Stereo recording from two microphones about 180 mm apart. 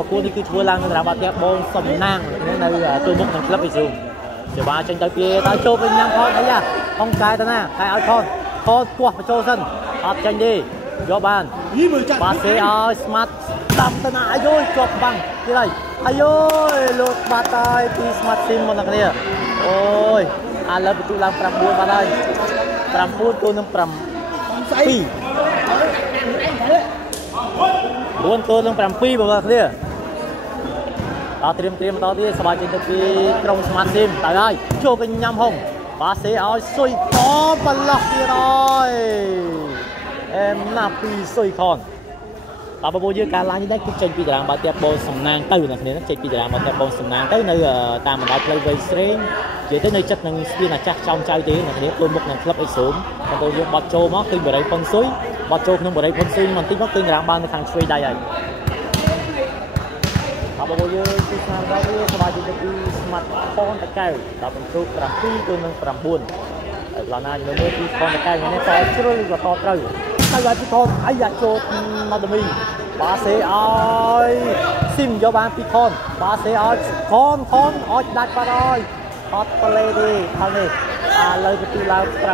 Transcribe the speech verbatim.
cô thì cứ thua lang người ta tiếp bom sầm nang nên là tôi muốn mình club bị dùng chỉ ba trên tay kia tao cho bên nhang con thấy chưa không cài ta nè cài áo con con quạt vào cho sân học tranh đi do bàn ba xe ơi smart đâm ta nè rồi chọc bằng như này ai ơi lột bát tay thì smart sim một cái này ôi ala betul lang perempuan padai perempuan tu nang perempi bukan tu nang perempi bawa dia tao trim trim tao dia sebab cinta di trong smart sim tại đây cho cái nhâm hồng ba xe ơi xuôi có block kia rồi em nạp pi xuôi còn tao bao nhiêu cả lá như đấy cứ trên pi đàng ba tiệp bồn sầm nang từ này nó trên pi đàng ba tiệp bồn sầm nang tới nơi ta mình đã play với string vậy tới nơi chất năng spin là chắc trong trái tí là thế tôi một lần club ấy xuống còn tôi dùng bật trâu nó kinh vào đây phân suối bật trâu nhưng vào đây phân suối mình tính nó kinh rằng ban thằng suy đây này tao bao nhiêu cái sao đó cái bài chỉ cái smart phone tại cái tao mình chụp làm phi tôi nâng làm buồn là na những người đi phone tại cái này to chơi và to trời bây giờ chỉ còn ai giờ chốt mà tụi mình ba xe ơi sim cho bạn picon ba xe ơi con con ơi đặt vào rồi hot play đi thằng này à lời cái từ lao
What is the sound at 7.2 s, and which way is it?
Speech, 10° left (ahead or behind).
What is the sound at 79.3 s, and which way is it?
Speech, 15° right (ahead or behind).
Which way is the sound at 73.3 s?
15° right (ahead or behind).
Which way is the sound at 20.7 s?
Centre (ahead or behind).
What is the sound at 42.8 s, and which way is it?
A man's voice, 10° left (ahead or behind).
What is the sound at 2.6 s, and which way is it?
Speech, 20° right (ahead or behind).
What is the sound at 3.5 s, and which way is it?
Speech, 10° left (ahead or behind).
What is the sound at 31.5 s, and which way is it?
A man's voice, 10° left (ahead or behind).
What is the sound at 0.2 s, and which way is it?
Speech, 10° left (ahead or behind).